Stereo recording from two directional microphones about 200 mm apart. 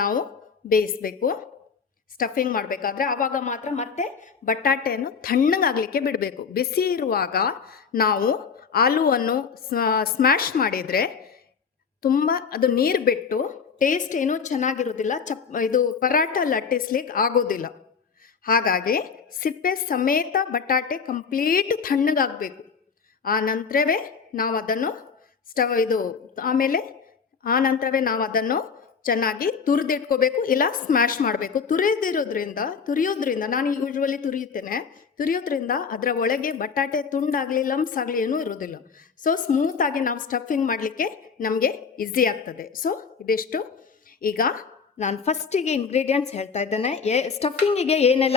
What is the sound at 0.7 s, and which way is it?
A woman's voice, 45° left (ahead or behind).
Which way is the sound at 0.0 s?
45° left (ahead or behind).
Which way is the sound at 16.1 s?
45° left (ahead or behind).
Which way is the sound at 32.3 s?
45° left (ahead or behind).